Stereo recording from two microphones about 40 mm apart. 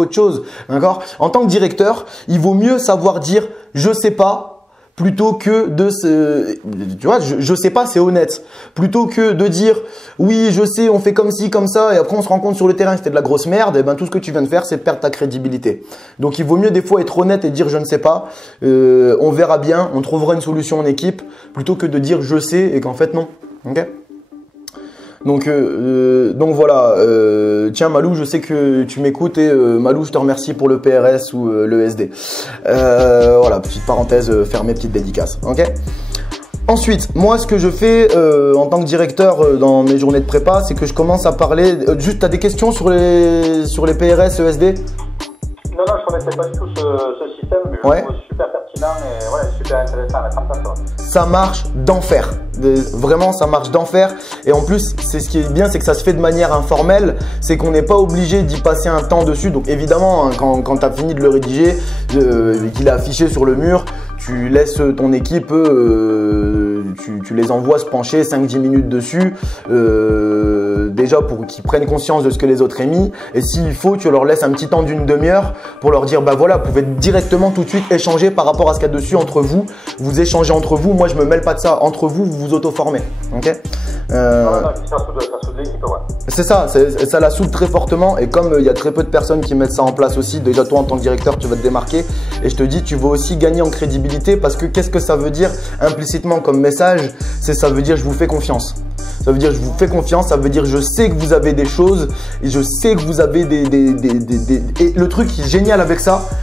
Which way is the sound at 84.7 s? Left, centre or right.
Centre.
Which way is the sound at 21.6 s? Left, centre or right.
Centre.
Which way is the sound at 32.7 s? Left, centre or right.
Centre.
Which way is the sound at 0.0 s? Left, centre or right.
Centre.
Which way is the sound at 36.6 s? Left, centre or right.
Centre.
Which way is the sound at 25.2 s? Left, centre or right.
Left.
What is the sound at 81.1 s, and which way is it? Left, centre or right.
Speech, centre.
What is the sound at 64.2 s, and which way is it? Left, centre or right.
Speech, centre.